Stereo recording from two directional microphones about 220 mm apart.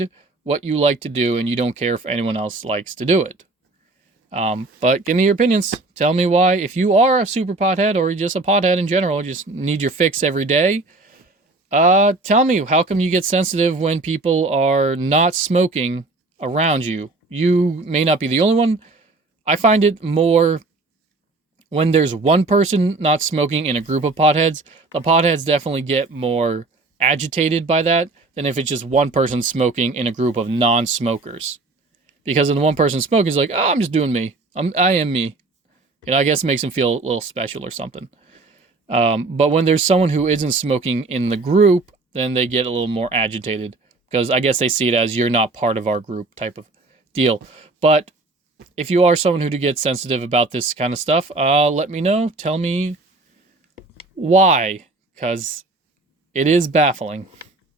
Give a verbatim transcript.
what you like to do and you don't care if anyone else likes to do it. Um, but give me your opinions. Tell me why, if you are a super pothead or just a pothead in general, just need your fix every day. Uh, tell me, how come you get sensitive when people are not smoking around you? You may not be the only one. I find it more when there's one person not smoking in a group of potheads. The potheads definitely get more agitated by that than if it's just one person smoking in a group of non-smokers. Because in the one person smoking is like, oh, I'm just doing me. I'm, I am me. And I guess it makes them feel a little special or something. Um, but when there's someone who isn't smoking in the group, then they get a little more agitated. Because I guess they see it as you're not part of our group type of deal. But if you are someone who gets sensitive about this kind of stuff, uh, let me know. Tell me why. Because it is baffling.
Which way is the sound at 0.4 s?
30° right (ahead or behind).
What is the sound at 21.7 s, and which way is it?
Speech, 25° right (ahead or behind).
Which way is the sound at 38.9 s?
30° right (ahead or behind).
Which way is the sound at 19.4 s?
35° right (ahead or behind).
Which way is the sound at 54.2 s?
35° right (ahead or behind).